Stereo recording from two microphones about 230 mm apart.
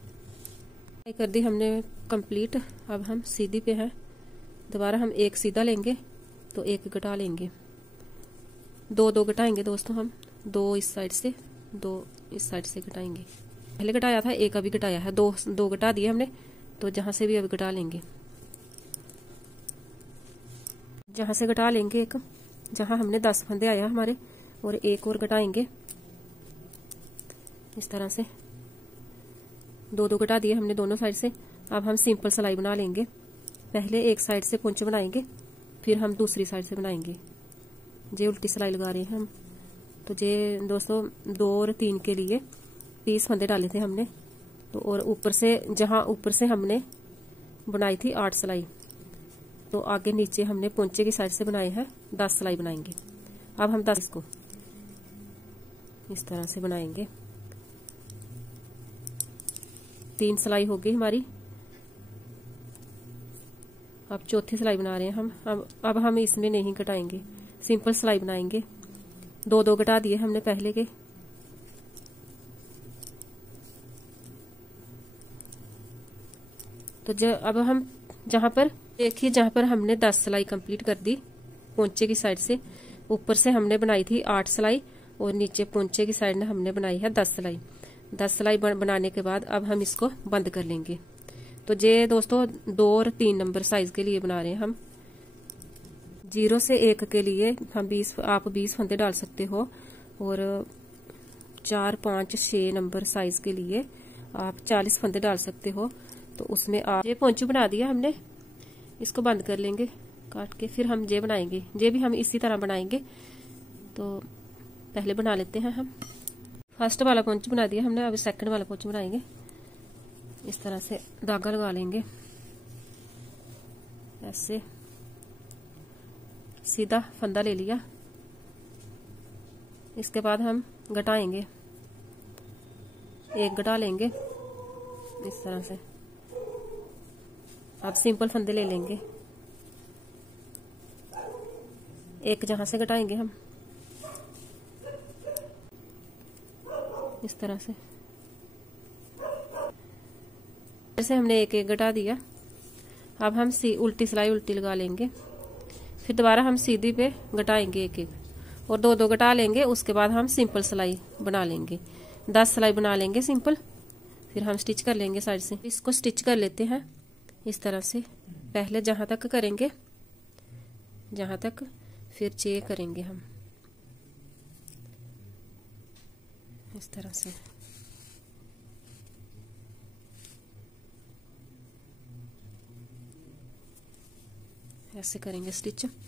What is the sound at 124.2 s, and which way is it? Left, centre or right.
A woman's voice, centre.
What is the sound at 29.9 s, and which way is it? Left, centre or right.
A woman's voice, centre.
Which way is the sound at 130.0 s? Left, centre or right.
Centre.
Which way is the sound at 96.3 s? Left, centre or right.
Centre.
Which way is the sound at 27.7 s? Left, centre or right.
Centre.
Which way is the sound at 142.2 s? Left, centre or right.
Centre.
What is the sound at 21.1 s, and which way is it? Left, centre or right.
A woman's voice, centre.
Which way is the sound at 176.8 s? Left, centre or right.
Centre.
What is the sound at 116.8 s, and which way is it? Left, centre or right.
A woman's voice, centre.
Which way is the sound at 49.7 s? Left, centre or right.
Centre.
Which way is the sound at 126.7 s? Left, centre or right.
Centre.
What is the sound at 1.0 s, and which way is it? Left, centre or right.
A woman's voice, centre.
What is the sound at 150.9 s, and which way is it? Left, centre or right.
A woman's voice, centre.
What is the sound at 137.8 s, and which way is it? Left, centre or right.
A woman's voice, centre.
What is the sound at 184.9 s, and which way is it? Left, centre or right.
A woman's voice, centre.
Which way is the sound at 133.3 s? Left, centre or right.
Centre.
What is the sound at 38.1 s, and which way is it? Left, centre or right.
A woman's voice, centre.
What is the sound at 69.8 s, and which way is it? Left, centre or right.
A woman's voice, centre.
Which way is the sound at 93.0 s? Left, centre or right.
Centre.